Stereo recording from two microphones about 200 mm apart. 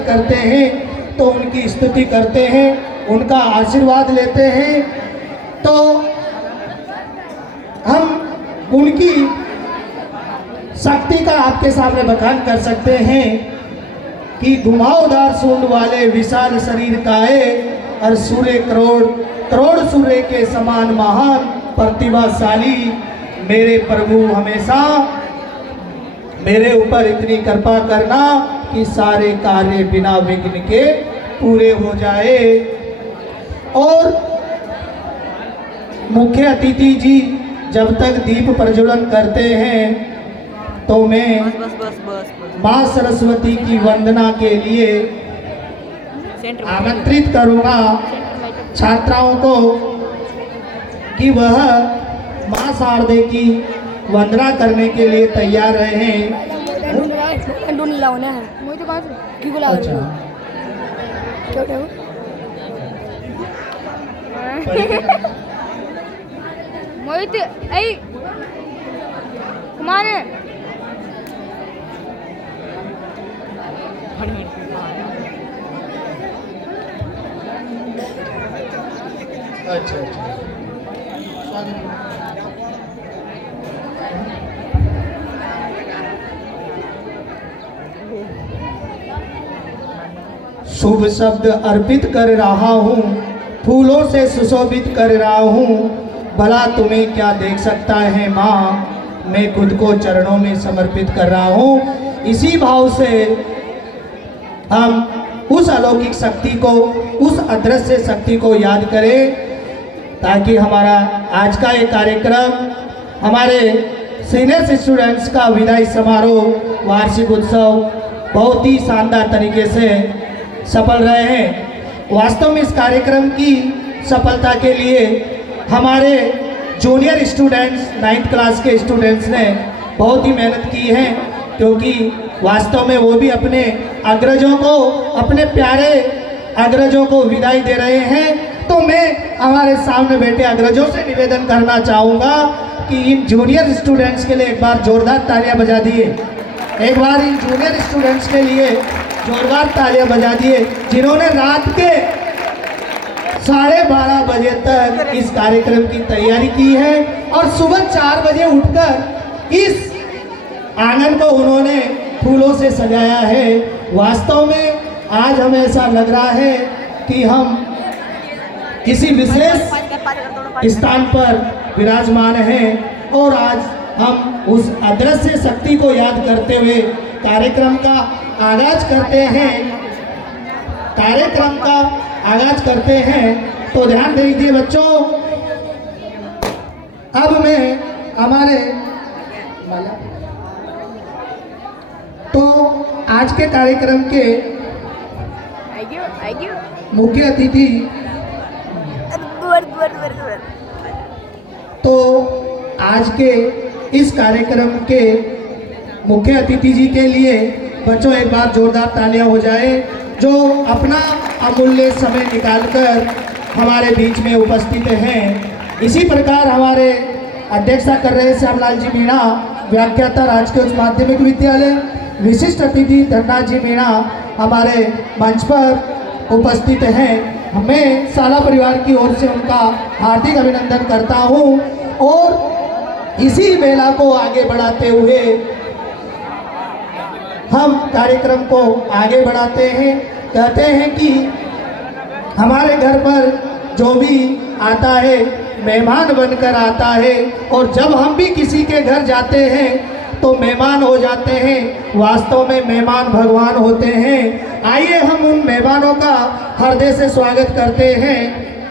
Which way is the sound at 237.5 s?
20° left (ahead or behind).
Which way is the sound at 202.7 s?
55° left (ahead or behind).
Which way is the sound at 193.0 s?
55° left (ahead or behind).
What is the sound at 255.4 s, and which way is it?
Speech, 60° right (ahead or behind).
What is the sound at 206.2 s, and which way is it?
Speech, 55° left (ahead or behind).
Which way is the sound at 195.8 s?
5° left (ahead or behind).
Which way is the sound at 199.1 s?
15° left (ahead or behind).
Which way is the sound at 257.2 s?
60° right (ahead or behind).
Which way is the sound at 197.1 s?
55° left (ahead or behind).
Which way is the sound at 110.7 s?
Centre (ahead or behind).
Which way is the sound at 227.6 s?
25° left (ahead or behind).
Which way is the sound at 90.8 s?
Centre (ahead or behind).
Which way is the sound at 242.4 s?
20° left (ahead or behind).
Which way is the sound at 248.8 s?
Centre (ahead or behind).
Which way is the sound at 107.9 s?
5° right (ahead or behind).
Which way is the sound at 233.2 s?
20° left (ahead or behind).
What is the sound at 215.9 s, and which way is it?
A man's voice, 30° left (ahead or behind).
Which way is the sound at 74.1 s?
30° left (ahead or behind).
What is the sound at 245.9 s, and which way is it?
A man's voice, 5° left (ahead or behind).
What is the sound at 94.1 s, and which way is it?
A man's voice, centre (ahead or behind).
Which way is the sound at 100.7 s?
5° right (ahead or behind).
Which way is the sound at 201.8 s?
55° left (ahead or behind).